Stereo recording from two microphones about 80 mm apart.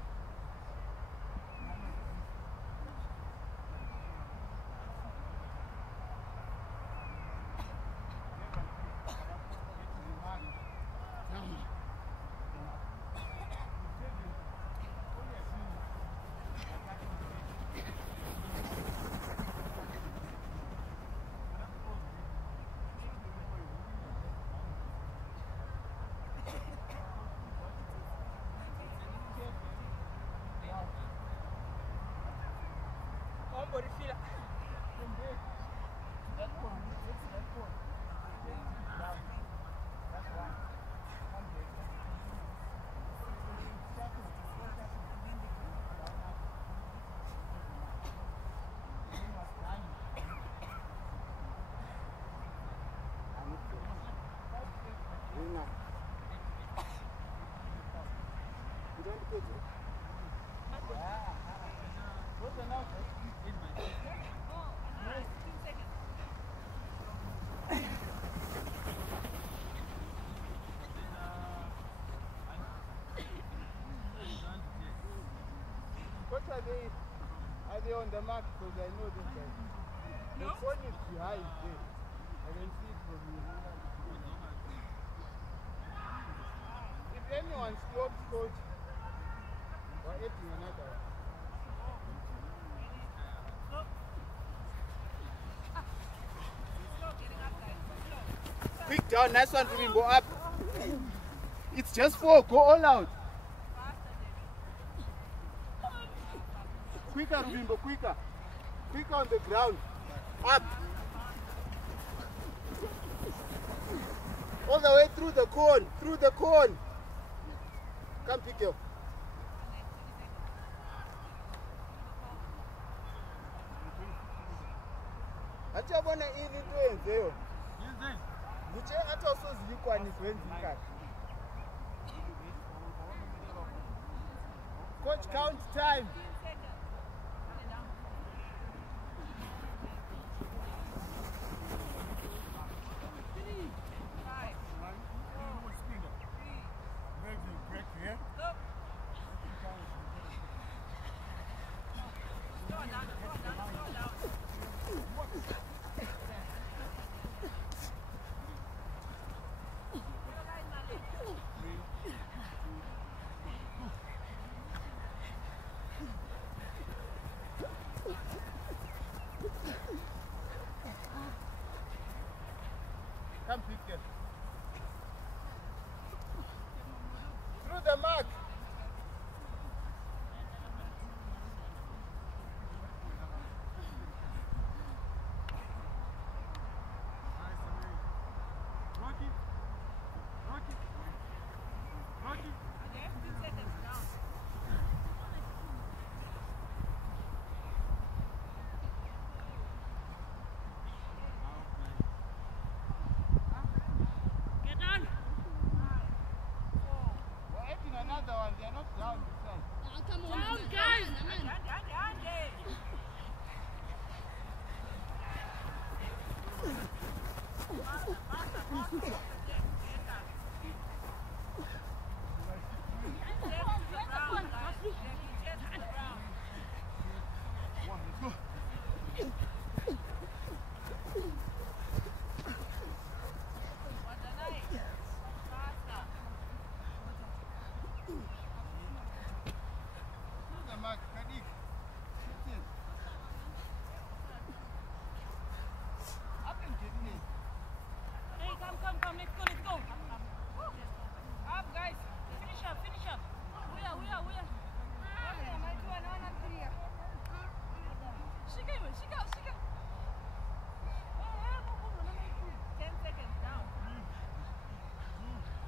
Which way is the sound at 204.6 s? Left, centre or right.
Centre.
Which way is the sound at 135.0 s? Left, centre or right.
Right.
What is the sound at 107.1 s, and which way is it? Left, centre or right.
Speech, right.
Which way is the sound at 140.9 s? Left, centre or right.
Right.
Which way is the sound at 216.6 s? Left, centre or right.
Left.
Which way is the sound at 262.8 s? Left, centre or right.
Left.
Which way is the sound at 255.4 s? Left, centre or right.
Centre.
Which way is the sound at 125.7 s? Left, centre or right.
Right.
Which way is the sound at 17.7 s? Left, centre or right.
Centre.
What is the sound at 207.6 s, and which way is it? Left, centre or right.
Vehicle, centre.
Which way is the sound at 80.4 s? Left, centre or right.
Centre.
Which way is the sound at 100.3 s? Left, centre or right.
Left.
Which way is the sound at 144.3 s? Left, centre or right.
Left.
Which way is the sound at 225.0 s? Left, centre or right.
Left.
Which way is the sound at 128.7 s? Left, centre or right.
Right.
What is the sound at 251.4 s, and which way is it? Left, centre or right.
Vehicle, centre.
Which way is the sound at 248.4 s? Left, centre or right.
Centre.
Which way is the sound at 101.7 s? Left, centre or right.
Centre.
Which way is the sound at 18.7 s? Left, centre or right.
Right.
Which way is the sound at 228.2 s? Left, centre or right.
Centre.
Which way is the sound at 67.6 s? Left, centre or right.
Right.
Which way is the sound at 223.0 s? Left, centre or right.
Centre.